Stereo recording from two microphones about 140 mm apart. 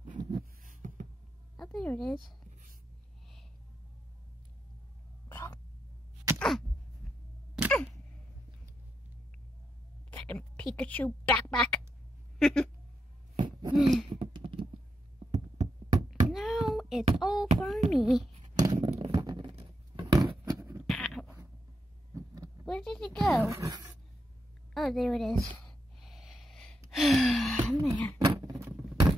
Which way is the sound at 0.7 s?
70° right (ahead or behind).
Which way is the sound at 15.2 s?
55° right (ahead or behind).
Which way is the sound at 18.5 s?
25° right (ahead or behind).